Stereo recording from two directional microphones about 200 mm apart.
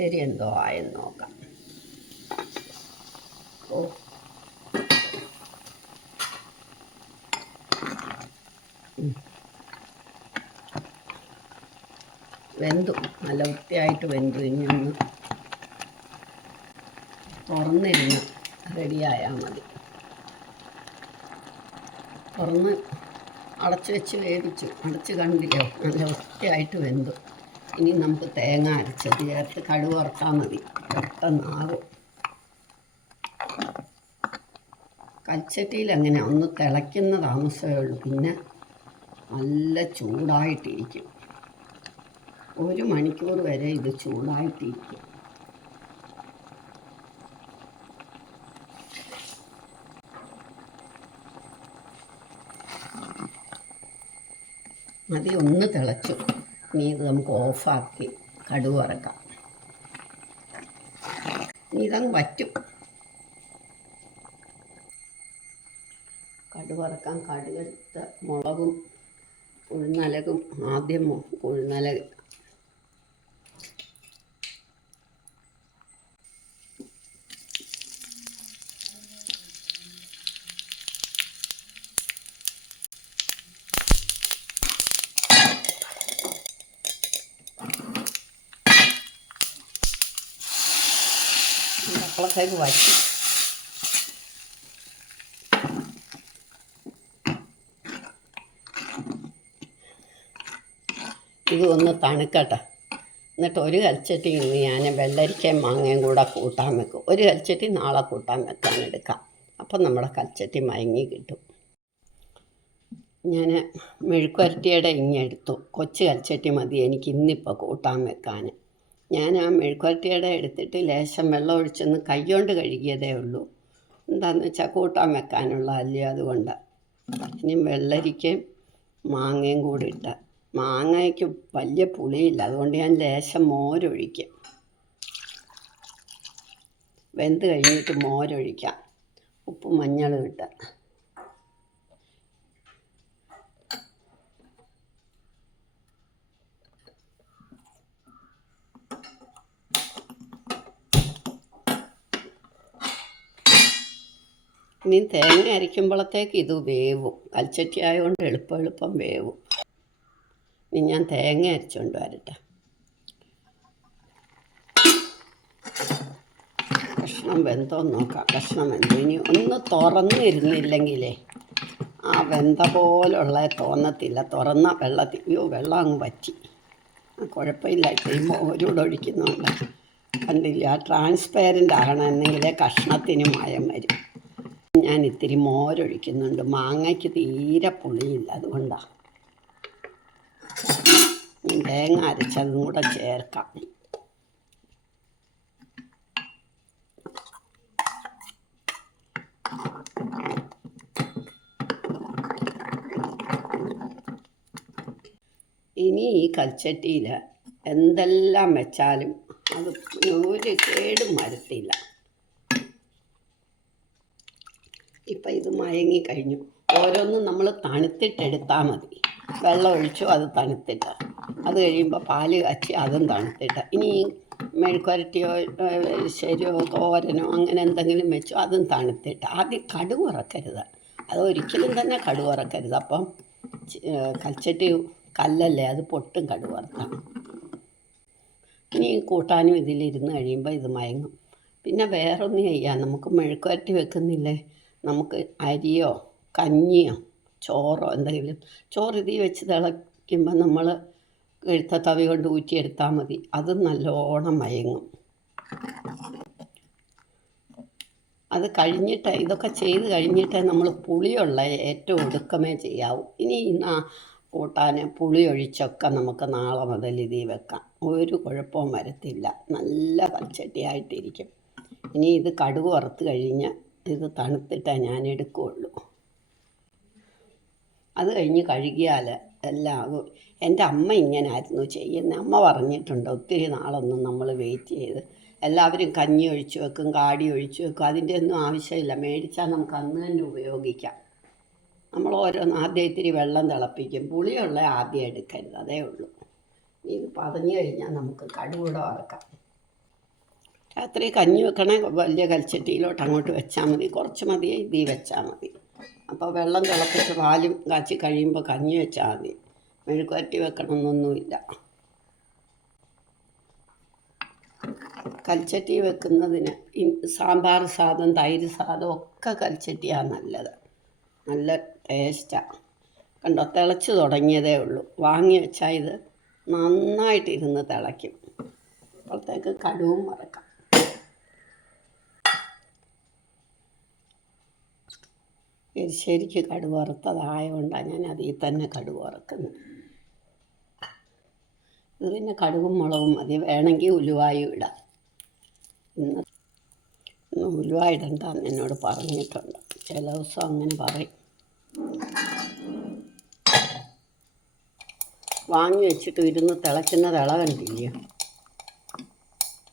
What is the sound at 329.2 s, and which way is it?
Speech, 30° right (ahead or behind).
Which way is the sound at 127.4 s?
35° right (ahead or behind).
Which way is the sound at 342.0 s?
40° right (ahead or behind).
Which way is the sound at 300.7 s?
35° right (ahead or behind).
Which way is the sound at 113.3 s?
35° right (ahead or behind).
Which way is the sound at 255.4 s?
5° right (ahead or behind).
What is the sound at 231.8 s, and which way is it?
Speech, 35° right (ahead or behind).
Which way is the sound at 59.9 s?
5° left (ahead or behind).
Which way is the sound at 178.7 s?
35° right (ahead or behind).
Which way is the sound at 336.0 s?
40° right (ahead or behind).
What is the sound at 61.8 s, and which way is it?
Speech, 45° right (ahead or behind).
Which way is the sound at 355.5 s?
15° right (ahead or behind).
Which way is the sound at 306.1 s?
25° right (ahead or behind).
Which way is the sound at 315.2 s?
35° right (ahead or behind).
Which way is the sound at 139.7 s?
15° right (ahead or behind).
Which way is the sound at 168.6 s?
35° right (ahead or behind).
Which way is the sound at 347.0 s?
30° right (ahead or behind).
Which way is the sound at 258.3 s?
35° right (ahead or behind).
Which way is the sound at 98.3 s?
25° left (ahead or behind).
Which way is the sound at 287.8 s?
40° right (ahead or behind).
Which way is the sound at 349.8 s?
40° right (ahead or behind).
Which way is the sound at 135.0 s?
5° left (ahead or behind).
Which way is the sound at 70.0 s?
50° right (ahead or behind).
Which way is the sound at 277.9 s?
30° right (ahead or behind).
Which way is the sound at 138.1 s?
35° right (ahead or behind).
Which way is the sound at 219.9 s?
35° right (ahead or behind).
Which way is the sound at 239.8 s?
30° right (ahead or behind).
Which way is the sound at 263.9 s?
35° right (ahead or behind).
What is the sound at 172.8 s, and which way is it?
Speech, 35° right (ahead or behind).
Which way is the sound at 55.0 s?
50° right (ahead or behind).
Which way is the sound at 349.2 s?
30° right (ahead or behind).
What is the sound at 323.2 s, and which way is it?
Speech, 35° right (ahead or behind).